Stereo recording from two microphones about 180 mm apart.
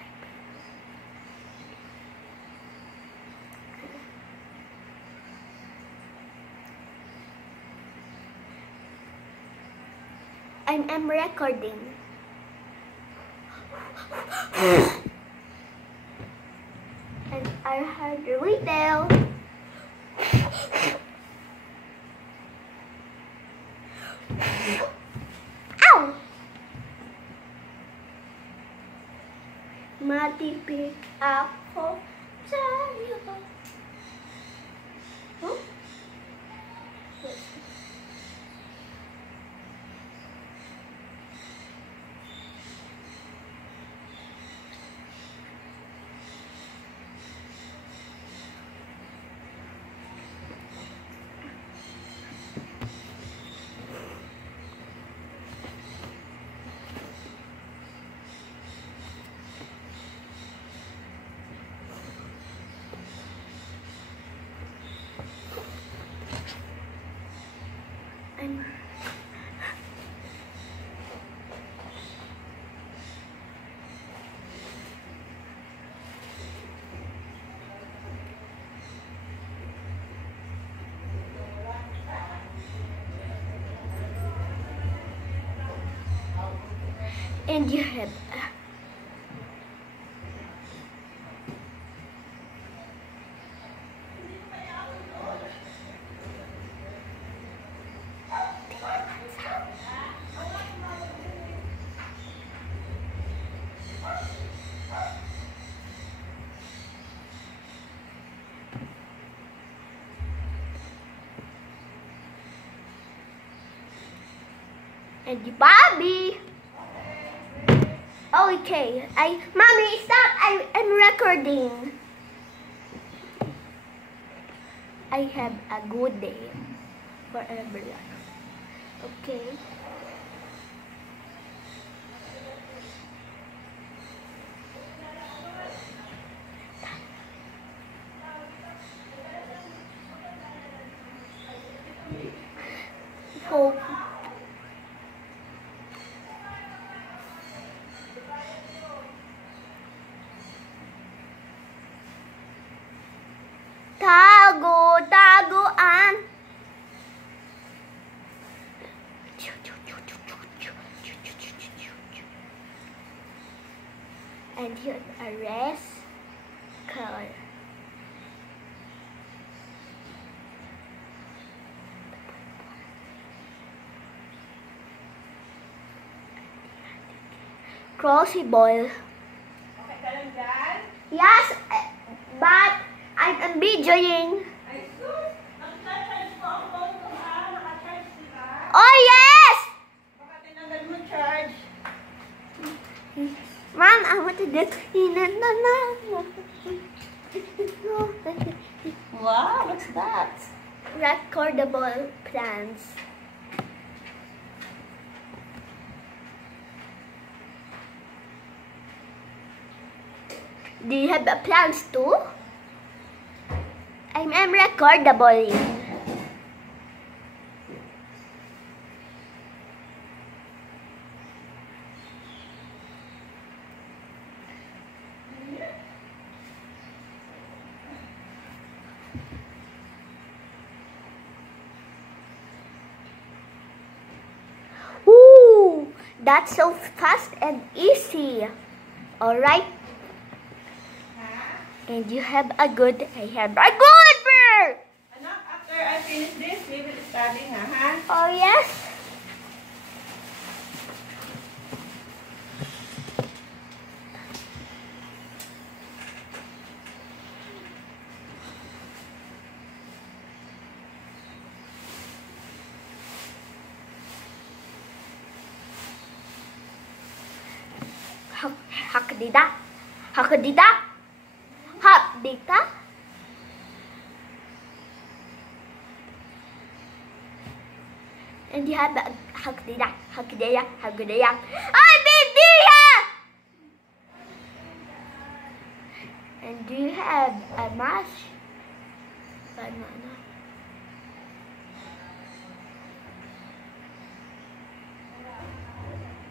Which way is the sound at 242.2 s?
5° left (ahead or behind).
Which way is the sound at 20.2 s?
40° right (ahead or behind).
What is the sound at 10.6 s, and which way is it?
A woman's voice, centre (ahead or behind).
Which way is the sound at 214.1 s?
5° left (ahead or behind).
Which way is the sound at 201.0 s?
5° left (ahead or behind).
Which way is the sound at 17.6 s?
5° right (ahead or behind).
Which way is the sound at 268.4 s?
Centre (ahead or behind).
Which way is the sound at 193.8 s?
10° left (ahead or behind).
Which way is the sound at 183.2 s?
Centre (ahead or behind).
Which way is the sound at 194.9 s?
5° right (ahead or behind).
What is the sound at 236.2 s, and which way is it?
A child's voice, centre (ahead or behind).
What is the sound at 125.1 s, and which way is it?
A child's voice, 5° left (ahead or behind).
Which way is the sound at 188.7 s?
5° left (ahead or behind).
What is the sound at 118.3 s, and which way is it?
A child's voice, centre (ahead or behind).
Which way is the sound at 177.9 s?
5° left (ahead or behind).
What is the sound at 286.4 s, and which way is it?
A child's voice, centre (ahead or behind).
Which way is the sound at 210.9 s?
Centre (ahead or behind).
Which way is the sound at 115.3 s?
5° left (ahead or behind).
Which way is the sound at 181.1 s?
5° right (ahead or behind).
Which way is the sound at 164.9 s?
Centre (ahead or behind).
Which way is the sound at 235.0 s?
Centre (ahead or behind).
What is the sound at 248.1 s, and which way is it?
A child's voice, 15° left (ahead or behind).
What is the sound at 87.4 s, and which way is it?
A child's voice, 5° left (ahead or behind).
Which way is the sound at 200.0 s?
20° right (ahead or behind).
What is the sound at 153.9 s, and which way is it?
Child singing, 5° left (ahead or behind).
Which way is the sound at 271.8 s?
Centre (ahead or behind).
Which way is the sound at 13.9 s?
Centre (ahead or behind).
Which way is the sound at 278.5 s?
Centre (ahead or behind).